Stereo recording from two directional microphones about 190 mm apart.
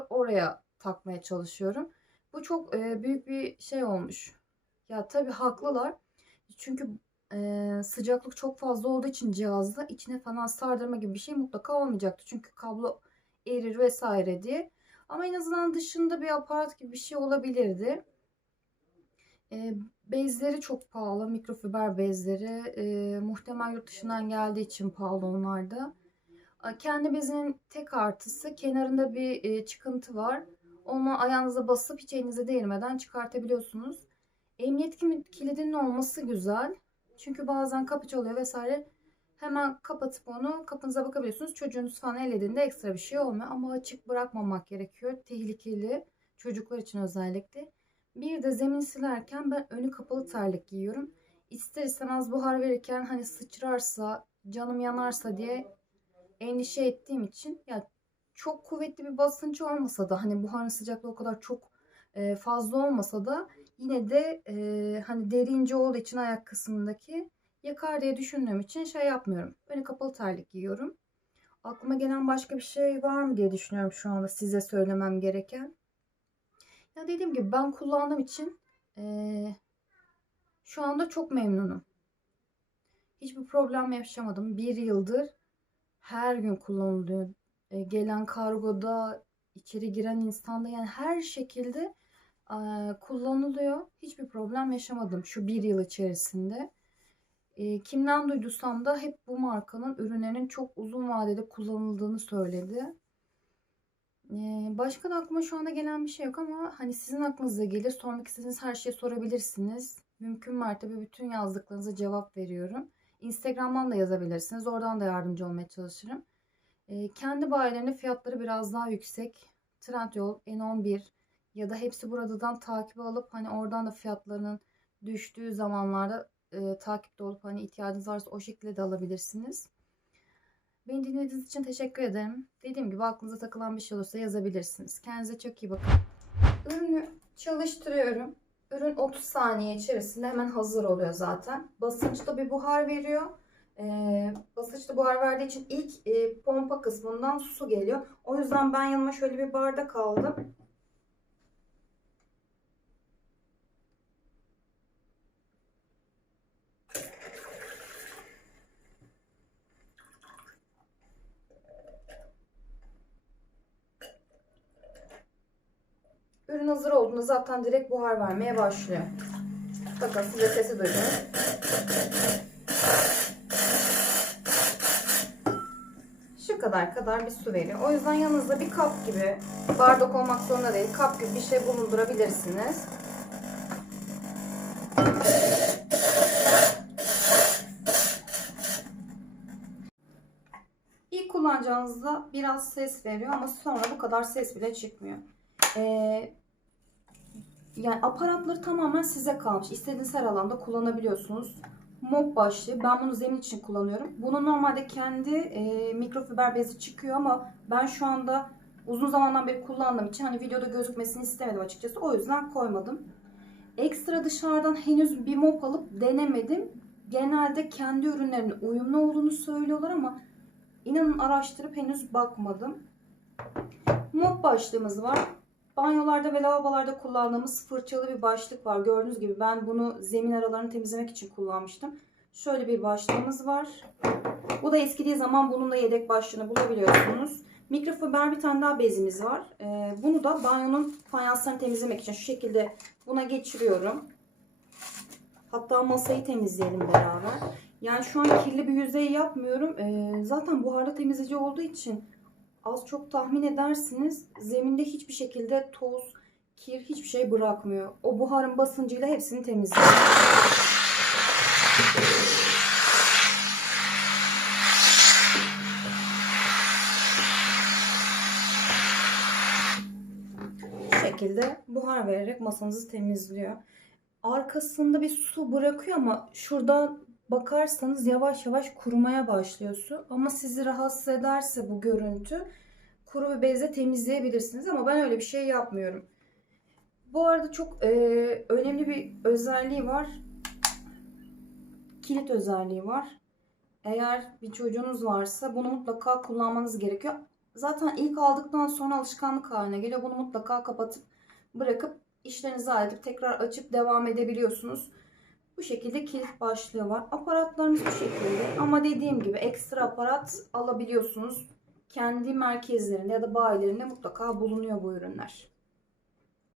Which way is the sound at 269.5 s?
Centre (ahead or behind).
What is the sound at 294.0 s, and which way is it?
A woman's voice, 25° right (ahead or behind).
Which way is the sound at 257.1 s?
35° right (ahead or behind).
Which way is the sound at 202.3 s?
25° right (ahead or behind).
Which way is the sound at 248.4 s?
35° right (ahead or behind).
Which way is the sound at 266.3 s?
Centre (ahead or behind).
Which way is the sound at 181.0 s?
Centre (ahead or behind).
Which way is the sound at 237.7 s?
30° right (ahead or behind).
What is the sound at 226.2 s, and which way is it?
Speech, 25° right (ahead or behind).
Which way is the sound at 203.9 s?
25° right (ahead or behind).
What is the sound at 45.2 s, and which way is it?
Speech, 5° right (ahead or behind).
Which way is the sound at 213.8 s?
25° right (ahead or behind).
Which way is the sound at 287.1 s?
30° right (ahead or behind).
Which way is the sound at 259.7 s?
5° right (ahead or behind).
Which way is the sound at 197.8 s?
25° right (ahead or behind).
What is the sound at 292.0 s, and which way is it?
A woman's voice, 30° right (ahead or behind).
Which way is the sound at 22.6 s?
5° right (ahead or behind).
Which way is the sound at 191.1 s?
25° right (ahead or behind).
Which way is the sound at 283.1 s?
55° right (ahead or behind).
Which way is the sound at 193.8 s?
25° right (ahead or behind).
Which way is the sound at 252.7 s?
35° right (ahead or behind).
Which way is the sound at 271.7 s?
45° right (ahead or behind).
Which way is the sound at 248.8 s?
35° right (ahead or behind).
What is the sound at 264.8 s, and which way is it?
Rub, 20° right (ahead or behind).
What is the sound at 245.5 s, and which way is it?
A woman's voice, 35° right (ahead or behind).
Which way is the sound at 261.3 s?
10° right (ahead or behind).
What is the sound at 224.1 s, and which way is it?
A woman's voice, 30° right (ahead or behind).